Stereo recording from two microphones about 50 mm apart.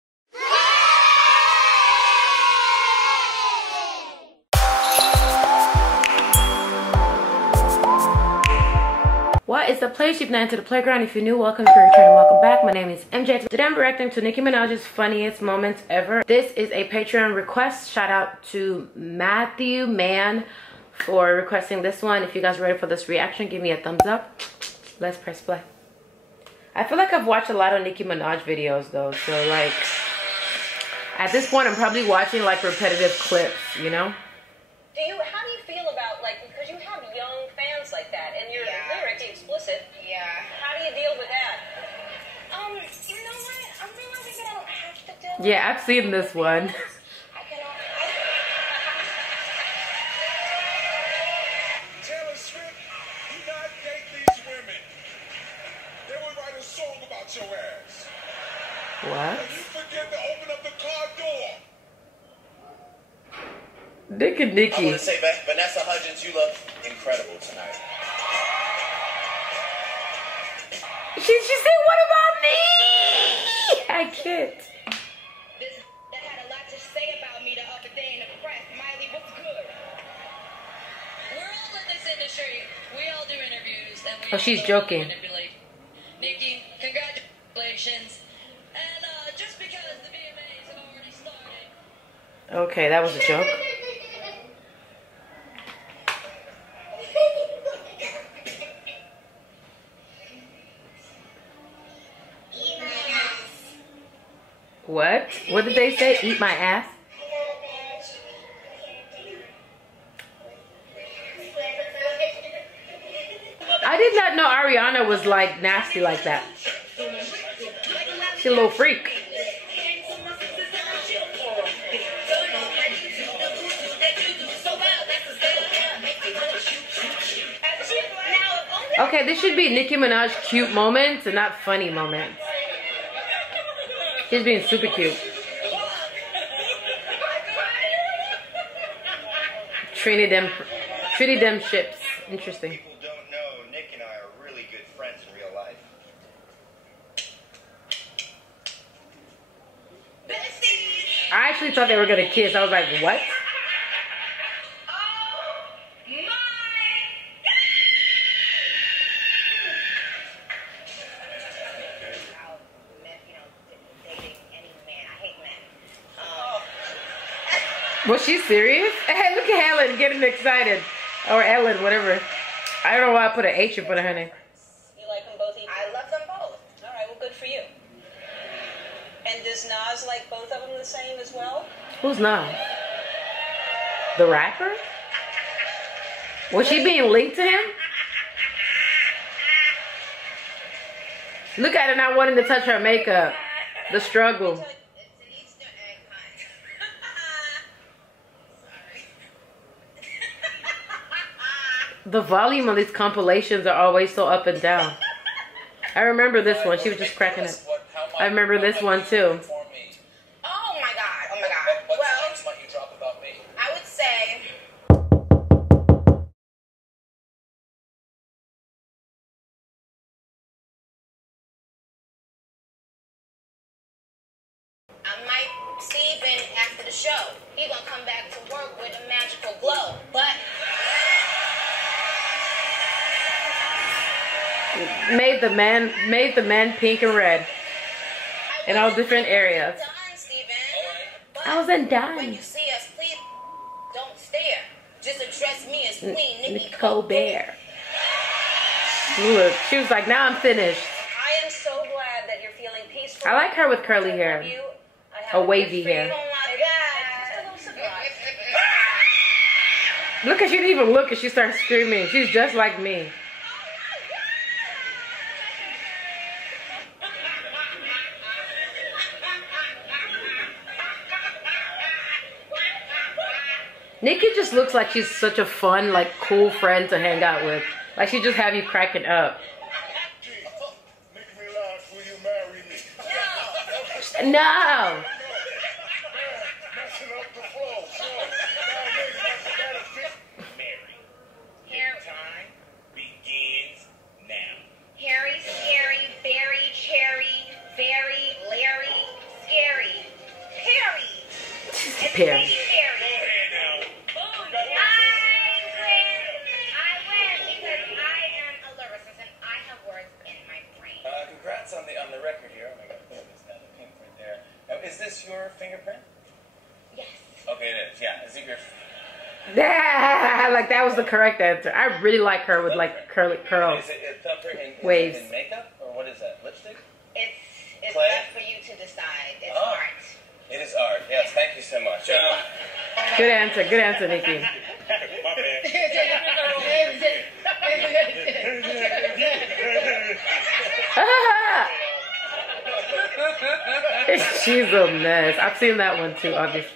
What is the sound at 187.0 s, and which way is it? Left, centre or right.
Speech, centre.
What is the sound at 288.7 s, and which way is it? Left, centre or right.
Snicker, right.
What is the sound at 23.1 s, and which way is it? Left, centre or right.
Speech, centre.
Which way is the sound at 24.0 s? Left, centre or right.
Centre.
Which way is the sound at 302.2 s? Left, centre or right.
Left.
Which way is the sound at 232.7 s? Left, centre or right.
Right.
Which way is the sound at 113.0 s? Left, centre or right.
Right.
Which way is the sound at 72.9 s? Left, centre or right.
Left.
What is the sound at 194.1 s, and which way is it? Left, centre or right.
Speech, centre.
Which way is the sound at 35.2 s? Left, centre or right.
Right.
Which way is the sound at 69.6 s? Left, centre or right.
Right.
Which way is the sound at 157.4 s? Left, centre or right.
Right.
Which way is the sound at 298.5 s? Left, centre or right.
Right.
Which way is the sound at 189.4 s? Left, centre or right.
Right.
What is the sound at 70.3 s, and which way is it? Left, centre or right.
Music, right.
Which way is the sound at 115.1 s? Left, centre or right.
Left.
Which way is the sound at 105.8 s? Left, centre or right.
Centre.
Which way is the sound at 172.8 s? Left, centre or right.
Centre.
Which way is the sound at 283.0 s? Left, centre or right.
Right.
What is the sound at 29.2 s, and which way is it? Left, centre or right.
Speech, right.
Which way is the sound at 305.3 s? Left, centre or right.
Right.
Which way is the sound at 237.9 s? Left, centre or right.
Right.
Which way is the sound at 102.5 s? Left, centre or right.
Right.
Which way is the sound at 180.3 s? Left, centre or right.
Right.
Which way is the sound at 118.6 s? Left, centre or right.
Centre.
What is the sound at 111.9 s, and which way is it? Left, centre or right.
Music, right.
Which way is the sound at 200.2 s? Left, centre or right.
Right.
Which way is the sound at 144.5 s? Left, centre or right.
Right.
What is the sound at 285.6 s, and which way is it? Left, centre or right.
Snicker, right.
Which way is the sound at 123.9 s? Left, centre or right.
Right.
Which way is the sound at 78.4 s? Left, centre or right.
Right.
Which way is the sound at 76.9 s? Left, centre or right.
Right.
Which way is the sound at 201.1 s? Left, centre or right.
Right.